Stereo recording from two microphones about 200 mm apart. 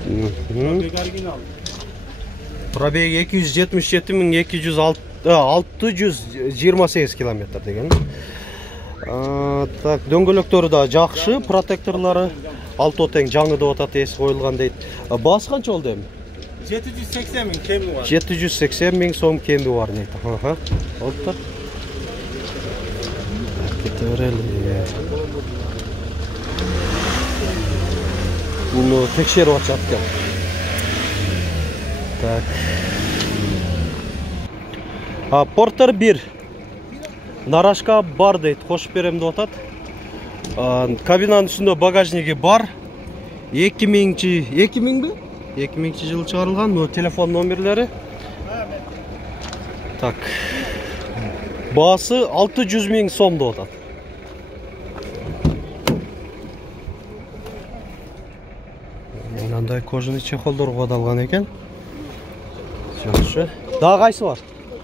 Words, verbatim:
Пробеги эки жүз жетимиш жети миң эки жүз алты жүз жыйырма сегиз километр деген. Так, дөңгөлөктөрү да жакшы, протекторлору алты тең жаңы деп атат, эс коюлган дейт. Басы канча болду эми? жети жүз сексен миң кеми бар. жети жүз сексен миң сом кеми бар дейт. Аха. Болду. Кете берели. Bunu tekşeriп atacak ya. Так. А, Портер бир. Нарашка бар дейт, кошуп берем деп атат. Кабинанын үстүндө багажниги бар. эки миңчи, эки миңби? эки миңчи жылы чыгарылган. Бул телефон номерлери. Так. Баасы алты жүз миң сом деп атат. Мындай кожаный чехолдор кодалган экен. Жакшы. Дагы кайсы бар?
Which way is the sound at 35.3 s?
5° right (ahead or behind).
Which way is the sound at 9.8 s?
10° right (ahead or behind).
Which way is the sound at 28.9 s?
15° left (ahead or behind).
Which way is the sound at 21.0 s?
10° right (ahead or behind).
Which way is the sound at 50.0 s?
Centre (ahead or behind).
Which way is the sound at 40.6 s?
5° left (ahead or behind).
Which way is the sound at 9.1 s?
10° left (ahead or behind).